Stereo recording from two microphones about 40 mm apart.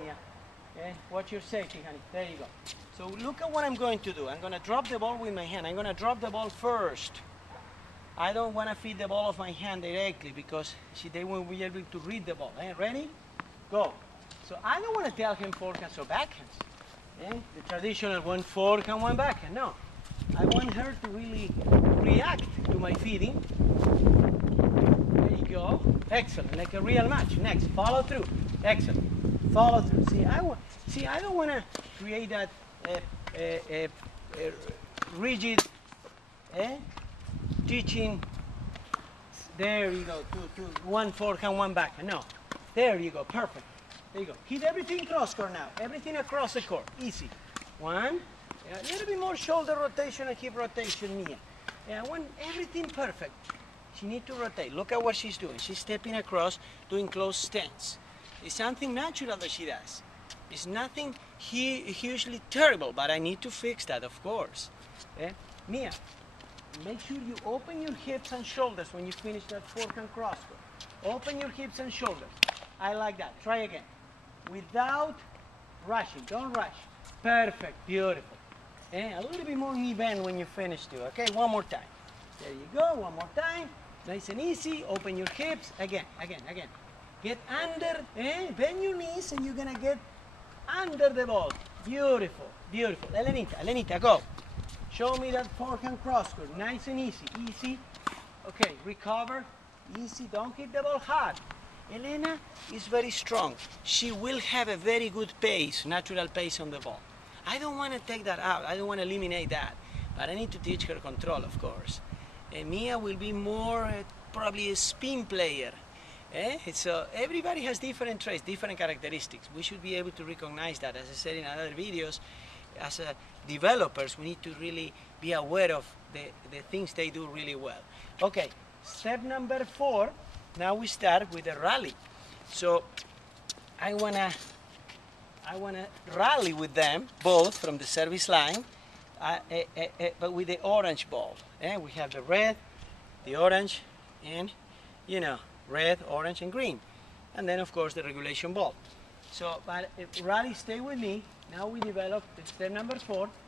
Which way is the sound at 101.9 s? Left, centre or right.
Right.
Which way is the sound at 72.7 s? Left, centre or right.
Right.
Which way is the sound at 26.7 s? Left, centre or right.
Right.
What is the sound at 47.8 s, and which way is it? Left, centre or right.
Speech, right.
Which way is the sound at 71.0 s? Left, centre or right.
Right.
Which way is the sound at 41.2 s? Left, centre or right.
Centre.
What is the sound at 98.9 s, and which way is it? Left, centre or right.
Speech, centre.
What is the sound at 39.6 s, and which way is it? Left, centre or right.
Speech, right.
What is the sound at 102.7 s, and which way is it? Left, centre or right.
Speech, centre.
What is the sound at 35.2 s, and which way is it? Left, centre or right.
Speech, right.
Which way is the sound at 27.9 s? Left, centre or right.
Centre.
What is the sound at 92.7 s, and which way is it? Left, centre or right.
Speech, centre.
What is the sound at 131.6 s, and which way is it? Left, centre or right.
Speech, centre.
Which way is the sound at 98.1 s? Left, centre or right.
Centre.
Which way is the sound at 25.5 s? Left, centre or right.
Centre.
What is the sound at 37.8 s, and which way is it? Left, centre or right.
Speech, right.